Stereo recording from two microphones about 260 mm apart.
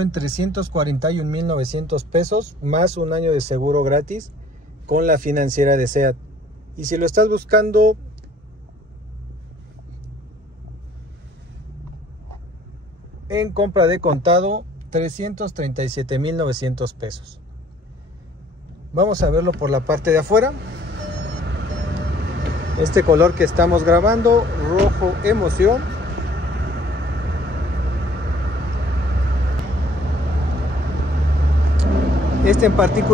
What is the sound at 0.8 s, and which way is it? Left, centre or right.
Speech, centre.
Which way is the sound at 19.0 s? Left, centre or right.
Centre.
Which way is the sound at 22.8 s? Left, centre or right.
Centre.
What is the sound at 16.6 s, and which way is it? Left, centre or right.
Speech, centre.